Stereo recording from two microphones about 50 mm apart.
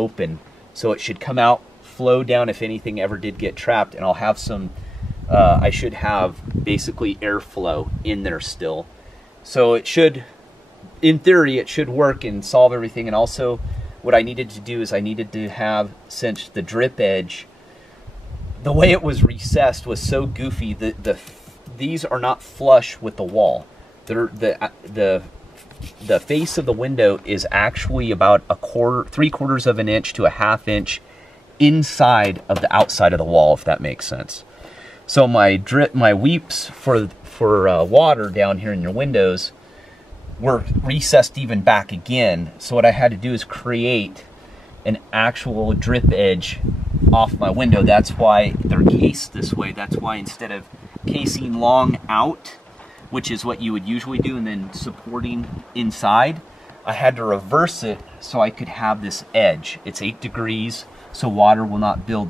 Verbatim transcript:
open. So it should come out, flow down if anything ever did get trapped, and I'll have some, uh, I should have basically airflow in there still. So it should, in theory, it should work and solve everything. And also what I needed to do is I needed to have, since the drip edge, the way it was recessed was so goofy that the, these are not flush with the wall. They're, the, the, the face of the window is actually about a quarter, three quarters of an inch to a half inch inside of the outside of the wall, if that makes sense. So my drip, my weeps for for uh, water down here in your windows were recessed even back again. So what I had to do is create an actual drip edge off my window. That's why they're cased this way. That's why instead of casing long out, which is what you would usually do, and then supporting inside, I had to reverse it so I could have this edge. It's eight degrees, so water will not build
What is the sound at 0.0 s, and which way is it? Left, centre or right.
Speech, centre.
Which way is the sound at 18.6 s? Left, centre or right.
Centre.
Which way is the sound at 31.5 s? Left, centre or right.
Centre.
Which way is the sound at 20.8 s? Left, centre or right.
Centre.